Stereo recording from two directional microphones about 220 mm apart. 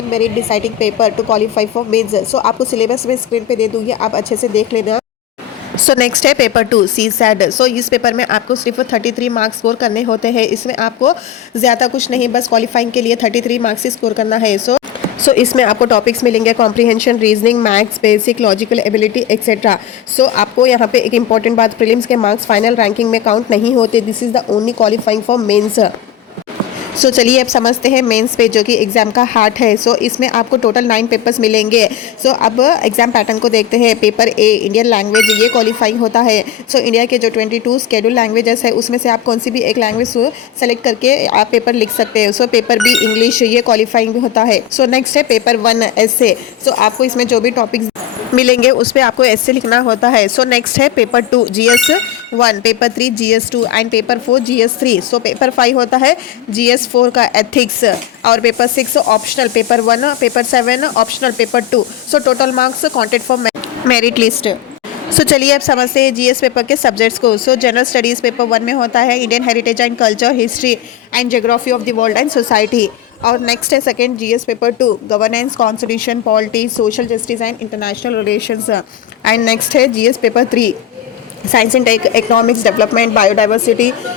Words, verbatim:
Merit deciding paper two qualify for mains. सो आपको syllabus में screen पे दे दूँगी, आप अच्छे से देख लेना। सो नेक्स्ट है पेपर टू सी सैट। सो इस पेपर में आपको सिर्फ तैंतीस मार्क्स स्कोर करने होते हैं। इसमें आपको ज़्यादा कुछ नहीं, बस क्वालिफाइंग के लिए तैंतीस मार्क्स ही स्कोर करना है। सो सो so, इसमें आपको टॉपिक्स मिलेंगे comprehension, reasoning, maths, basic, logical ability etcetera. सो आपको यहाँ पे एक इंपॉर्टेंट बात, प्रीलिम्स के मार्क्स फाइनल रैंकिंग में काउंट नहीं होते। This is the only qualifying for mains. So so, चलिए अब समझते हैं मेंस पे, जो कि एग्जाम का हार्ट है। सो so, इसमें आपको टोटल नाइन पेपर्स मिलेंगे। सो so, अब एग्जाम पैटर्न को देखते हैं। पेपर ए इंडियन लैंग्वेज, ये क्वालिफाइंग होता है। सो so, इंडिया के जो बाईस शेड्यूल लैंग्वेजेस है उसमें से आप कौन सी भी एक लैंग्वेज सेलेक्ट करके आप पेपर लिख सकते हैं। सो so, पेपर बी इंग्लिश, ये क्वालिफाइंग होता है। सो so, नेक्स्ट है पेपर वन एस्से। सो आपको इसमें जो भी टॉपिक्स मिलेंगे उस पर आपको एस्से लिखना होता है। सो so, नेक्स्ट है paper two G S one, paper three G S to and paper four G S three. So paper five होता है जी एस फोर का एथिक्स, और paper six optional, paper one, paper seven optional, paper two. So total marks counted for merit list. So so, चलिए अब समझते हैं GS paper के subjects को। सो जनरल स्टडीज़ पेपर वन में होता है Indian heritage and culture, history and geography of the world and society. और नेक्स्ट है second GS paper two, governance, constitution, polity, social justice and international relations. And next है GS paper three, science and take, economics, development, biodiversity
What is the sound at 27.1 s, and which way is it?
Speech, 35° left (ahead or behind).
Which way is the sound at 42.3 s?
35° left (ahead or behind).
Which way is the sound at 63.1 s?
45° left (ahead or behind).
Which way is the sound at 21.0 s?
35° left (ahead or behind).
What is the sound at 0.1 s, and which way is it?
Speech, 30° left (ahead or behind).